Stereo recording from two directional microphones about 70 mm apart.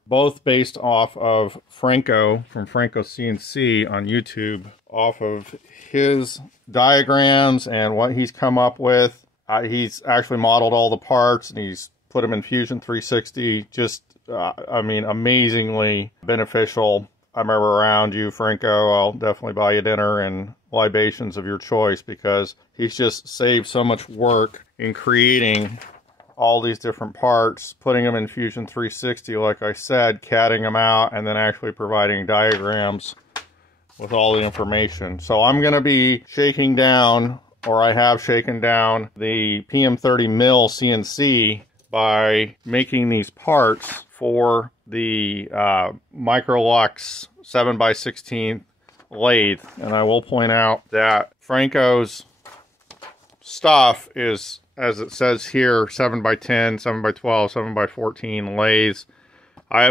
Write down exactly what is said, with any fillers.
both based off of Franco from Franco C N C on YouTube, off of his diagrams and what he's come up with. Uh, he's actually modeled all the parts and he's put them in Fusion three sixty. Just, uh, I mean, amazingly beneficial. I'm ever around you, Franco, I'll definitely buy you dinner and libations of your choice, because he's just saved so much work in creating all these different parts, putting them in Fusion three sixty, like I said, catting them out, and then actually providing diagrams with all the information. So I'm going to be shaking down, or I have shaken down, the P M thirty mil C N C by making these parts for the uh, Microlux seven by sixteen lathe. And I will point out that Franco's stuff is, as it says here, seven by ten, seven by twelve, seven by fourteen lathes.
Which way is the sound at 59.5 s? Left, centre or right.
Centre.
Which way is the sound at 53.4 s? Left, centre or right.
Centre.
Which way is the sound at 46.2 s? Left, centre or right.
Centre.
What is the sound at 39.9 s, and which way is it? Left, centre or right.
Speech, left.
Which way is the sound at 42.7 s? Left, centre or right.
Left.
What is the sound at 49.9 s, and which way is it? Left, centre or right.
Speech, left.